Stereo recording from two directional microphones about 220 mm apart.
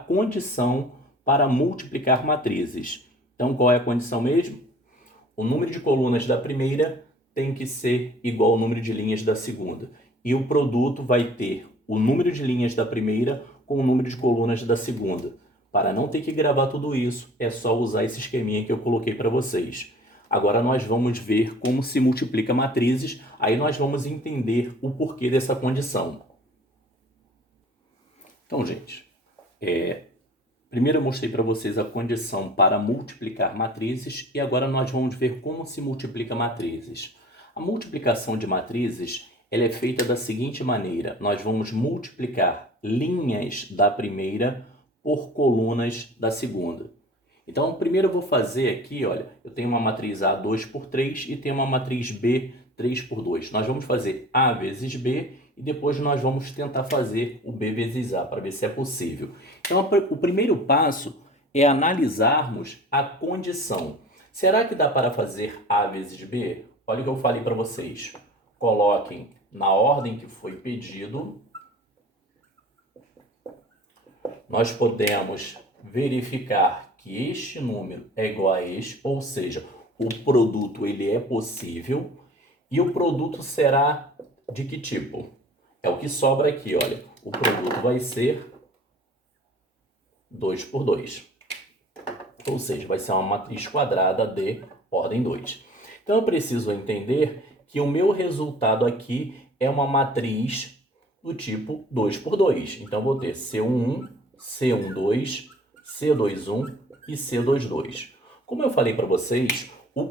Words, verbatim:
condição para multiplicar matrizes. Então, qual é a condição mesmo? O número de colunas da primeira tem que ser igual ao número de linhas da segunda. E o produto vai ter o número de linhas da primeira com o número de colunas da segunda. Para não ter que gravar tudo isso, é só usar esse esqueminha que eu coloquei para vocês. Agora nós vamos ver como se multiplica matrizes, aí nós vamos entender o porquê dessa condição. Então, gente, é, primeiro eu mostrei para vocês a condição para multiplicar matrizes e agora nós vamos ver como se multiplica matrizes. A multiplicação de matrizes ela é feita da seguinte maneira: nós vamos multiplicar linhas da primeira por colunas da segunda. Então, primeiro eu vou fazer aqui, olha, eu tenho uma matriz A dois por três e tenho uma matriz B três por dois. Nós vamos fazer A vezes B e depois nós vamos tentar fazer o B vezes A para ver se é possível. Então, o primeiro passo é analisarmos a condição. Será que dá para fazer A vezes B? Olha o que eu falei para vocês. Coloquem na ordem que foi pedido. Nós podemos verificar que este número é igual a este, ou seja, o produto ele é possível. E o produto será de que tipo? É o que sobra aqui, olha. O produto vai ser dois por dois. Ou seja, vai ser uma matriz quadrada de ordem dois. Então eu preciso entender que o meu resultado aqui é uma matriz do tipo dois por dois. Então, vou ter C um um, C um dois, C dois um e C dois dois. Como eu falei para vocês, o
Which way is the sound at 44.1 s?
35° left (ahead or behind).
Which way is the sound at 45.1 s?
35° left (ahead or behind).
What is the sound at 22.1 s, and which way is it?
Speech, 45° left (ahead or behind).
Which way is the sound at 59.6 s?
45° left (ahead or behind).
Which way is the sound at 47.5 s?
50° left (ahead or behind).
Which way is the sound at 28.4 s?
45° left (ahead or behind).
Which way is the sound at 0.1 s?
35° left (ahead or behind).